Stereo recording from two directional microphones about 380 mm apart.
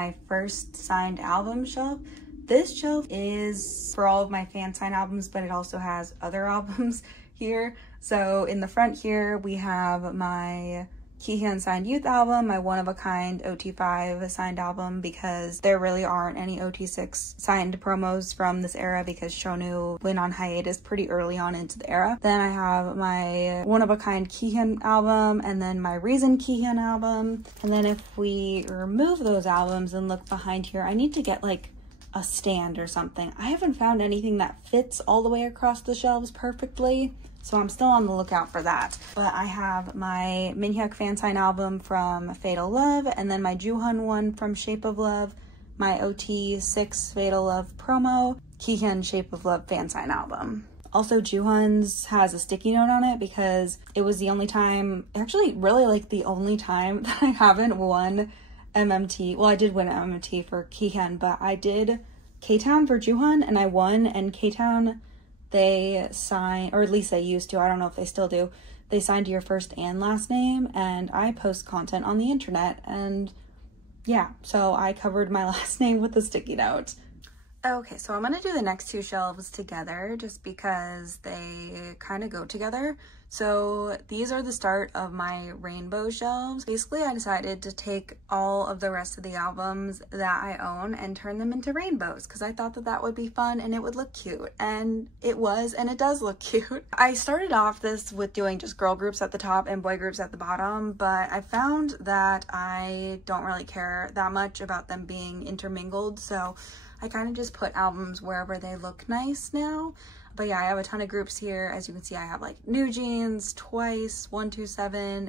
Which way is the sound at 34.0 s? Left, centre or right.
Right.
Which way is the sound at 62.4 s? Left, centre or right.
Right.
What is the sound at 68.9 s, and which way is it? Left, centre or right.
Speech, centre.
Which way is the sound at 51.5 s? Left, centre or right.
Right.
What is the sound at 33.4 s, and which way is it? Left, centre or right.
Speech, centre.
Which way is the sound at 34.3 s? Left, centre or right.
Centre.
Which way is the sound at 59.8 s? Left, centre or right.
Centre.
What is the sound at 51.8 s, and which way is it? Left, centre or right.
Speech, centre.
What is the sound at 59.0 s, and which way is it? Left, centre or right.
Speech, right.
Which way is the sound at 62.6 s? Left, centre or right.
Centre.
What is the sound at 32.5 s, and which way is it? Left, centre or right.
A woman's voice, right.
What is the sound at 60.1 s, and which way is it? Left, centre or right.
Speech, right.